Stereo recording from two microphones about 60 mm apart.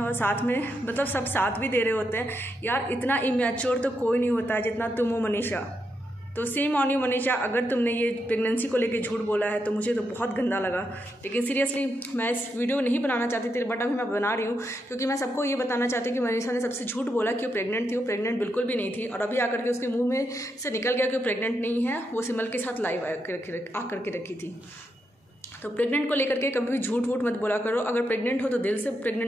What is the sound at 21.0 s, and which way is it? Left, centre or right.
A woman's voice, left.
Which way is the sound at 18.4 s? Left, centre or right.
Left.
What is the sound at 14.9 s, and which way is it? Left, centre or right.
A woman's voice, left.